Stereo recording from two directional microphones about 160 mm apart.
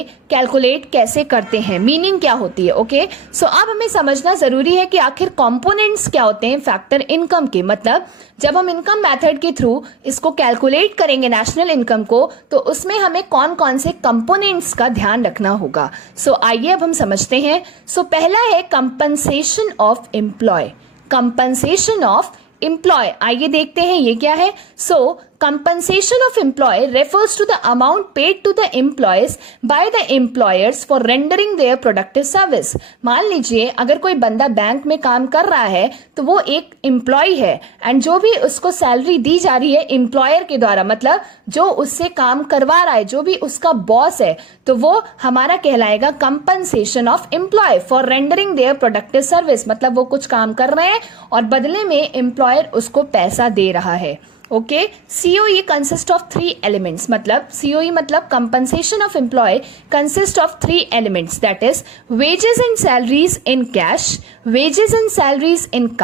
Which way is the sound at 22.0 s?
35° right (ahead or behind).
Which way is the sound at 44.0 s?
35° right (ahead or behind).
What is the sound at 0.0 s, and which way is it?
A woman's voice, 40° right (ahead or behind).